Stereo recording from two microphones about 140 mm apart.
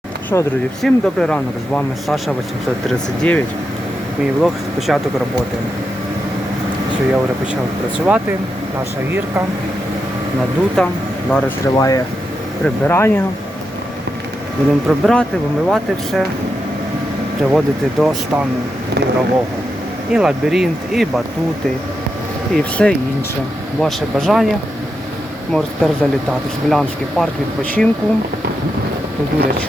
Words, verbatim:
Що, друзі, всім добрий ранок, з вами Саша вісімсот тридцять дев'ять. Мій влог з початок роботи. Що я вже почав працювати, наша гірка надута, зараз триває прибирання. Будемо прибирати, вимивати все, приводити до стану ігрового. І лабіринт, і батути, і все інше. Ваше бажання, можете залітати. Смілянський парк відпочинку. Тут дуже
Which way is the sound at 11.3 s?
5° left (ahead or behind).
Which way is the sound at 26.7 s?
Centre (ahead or behind).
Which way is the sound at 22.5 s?
5° left (ahead or behind).